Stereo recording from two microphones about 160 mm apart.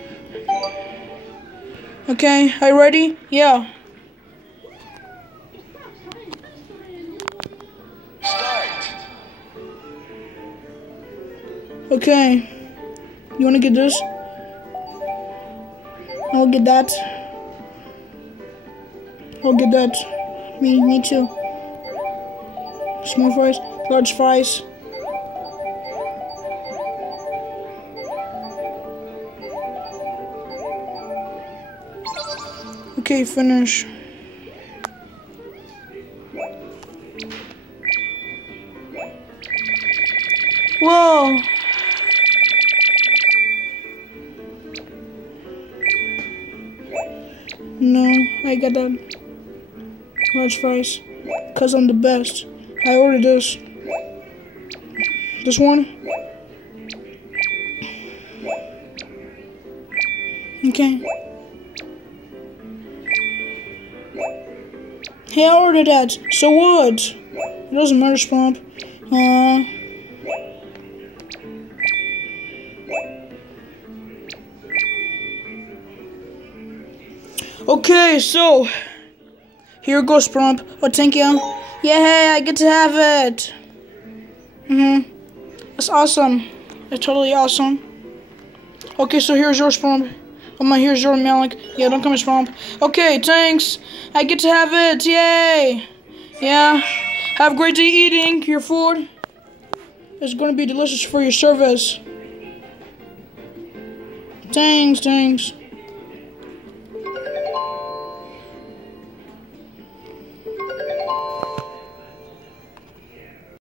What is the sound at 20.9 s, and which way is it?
Speech, 55° left (ahead or behind).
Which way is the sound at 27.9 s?
15° left (ahead or behind).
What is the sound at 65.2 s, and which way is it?
A woman's voice, 40° left (ahead or behind).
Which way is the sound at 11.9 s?
55° left (ahead or behind).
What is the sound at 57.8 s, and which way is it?
Music, 45° left (ahead or behind).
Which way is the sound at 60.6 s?
35° left (ahead or behind).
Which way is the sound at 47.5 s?
45° left (ahead or behind).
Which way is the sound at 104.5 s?
50° left (ahead or behind).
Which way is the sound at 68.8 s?
45° left (ahead or behind).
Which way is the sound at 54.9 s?
45° left (ahead or behind).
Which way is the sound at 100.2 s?
50° left (ahead or behind).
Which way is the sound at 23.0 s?
55° left (ahead or behind).